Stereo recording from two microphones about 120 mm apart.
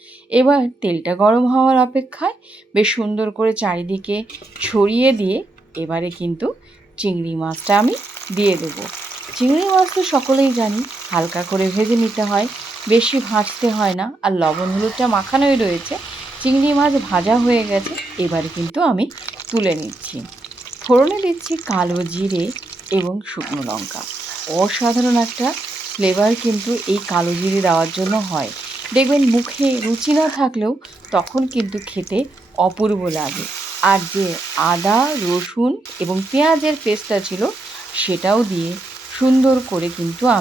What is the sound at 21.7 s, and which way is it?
Frying, 10° right (ahead or behind).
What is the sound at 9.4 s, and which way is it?
Speech, 5° right (ahead or behind).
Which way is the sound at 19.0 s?
25° left (ahead or behind).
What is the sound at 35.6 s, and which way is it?
Frying, 10° right (ahead or behind).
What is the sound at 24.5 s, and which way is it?
Speech, 5° right (ahead or behind).